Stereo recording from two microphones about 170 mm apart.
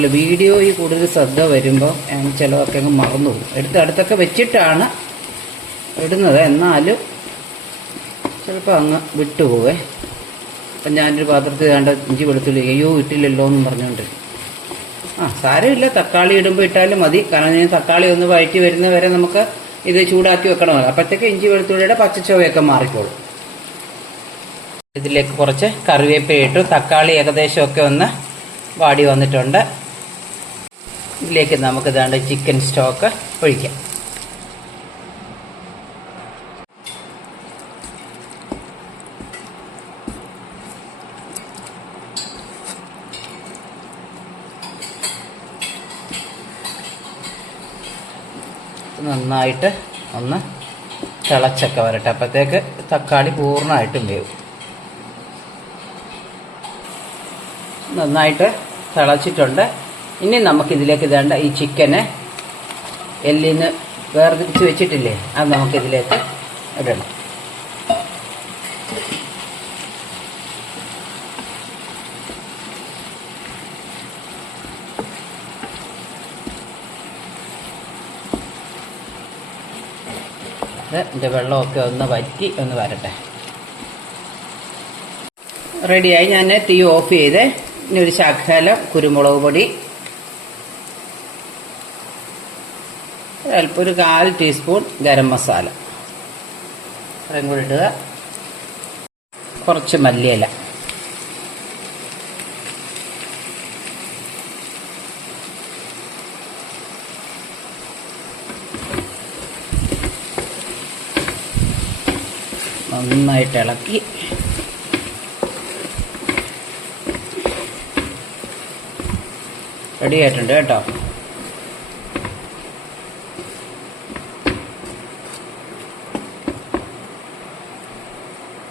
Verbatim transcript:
വീഡിയോയിൽ കൂടുതൽ ശ്രദ്ധ വരുമ്പോൾ ഞാൻ ചിലതൊക്കെ അങ്ങ് മറന്നുപോകും. എടുത്ത് അടുത്തൊക്കെ വെച്ചിട്ടാണ് ഇടുന്നത്, എന്നാലും ചിലപ്പോൾ അങ്ങ് വിട്ടുപോവേ. അപ്പം ഞാനൊരു പാത്രത്തിൽ വേണ്ട ഇഞ്ചി വെളുത്തുള്ളി അയ്യോ ഇട്ടില്ലല്ലോ എന്നും പറഞ്ഞുകൊണ്ട് ആ സാരമില്ല, തക്കാളി ഇടുമ്പോൾ ഇട്ടാലും മതി. കാരണം ഞാൻ തക്കാളി ഒന്ന് വഴറ്റി വരുന്നവരെ നമുക്ക് ഇത് ചൂടാക്കി വെക്കണമല്ലോ. അപ്പോഴത്തേക്ക് ഇഞ്ചി വെളുത്തുള്ളിയുടെ പച്ചച്ചുവയൊക്കെ മാറിക്കോളും. ഇതിലേക്ക് കുറച്ച് കറിവേപ്പില ഇട്ടു. തക്കാളി ഏകദേശമൊക്കെ ഒന്ന് വാടി വന്നിട്ടുണ്ട്. ഇതിലേക്ക് നമുക്ക് ഇതാണ്ട് ചിക്കൻ സ്റ്റോക്ക് ഒഴിക്കാം. നന്നായിട്ട് ഒന്ന് തിളച്ചൊക്കെ വരട്ടെ. അപ്പോഴത്തേക്ക് തക്കാളി പൂർണ്ണമായിട്ടും വേവും. നന്നായിട്ട് തിളച്ചിട്ടുണ്ട്. ഇനി നമുക്കിതിലേക്ക് ഇതേണ്ട ഈ ചിക്കനെ എല്ലിന്ന് വേർതിരിച്ച് വെച്ചിട്ടില്ലേ, അത് നമുക്കിതിലേക്ക് ഇടണം. ഇതിൻ്റെ വെള്ളമൊക്കെ ഒന്ന് വറ്റി ഒന്ന് വരട്ടെ. റെഡിയായി. ഞാൻ തീ ഓഫ് ചെയ്ത് ഇനി ഒരു ശകലം കുരുമുളക് പൊടി, അല്പം ഒരു കാൽ ടീസ്പൂൺ ഗരം മസാല അത്രയും കൂടി ഇടുക. കുറച്ച് മല്ലിയില, നന്നായിട്ട് ഇളക്കി റെഡി ആയിട്ടുണ്ട് കേട്ടോ.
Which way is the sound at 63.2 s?
10° right (ahead or behind).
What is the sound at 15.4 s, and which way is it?
Speech, 50° right (ahead or behind).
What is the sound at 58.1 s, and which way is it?
A woman's voice, 10° right (ahead or behind).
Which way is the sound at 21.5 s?
60° right (ahead or behind).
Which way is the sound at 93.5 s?
40° right (ahead or behind).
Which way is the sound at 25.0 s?
5° right (ahead or behind).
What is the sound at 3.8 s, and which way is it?
Speech, 55° right (ahead or behind).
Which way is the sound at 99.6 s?
30° right (ahead or behind).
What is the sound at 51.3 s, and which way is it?
Speech, 10° right (ahead or behind).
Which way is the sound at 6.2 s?
50° right (ahead or behind).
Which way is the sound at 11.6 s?
55° right (ahead or behind).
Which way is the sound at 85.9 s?
45° right (ahead or behind).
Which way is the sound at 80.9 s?
5° right (ahead or behind).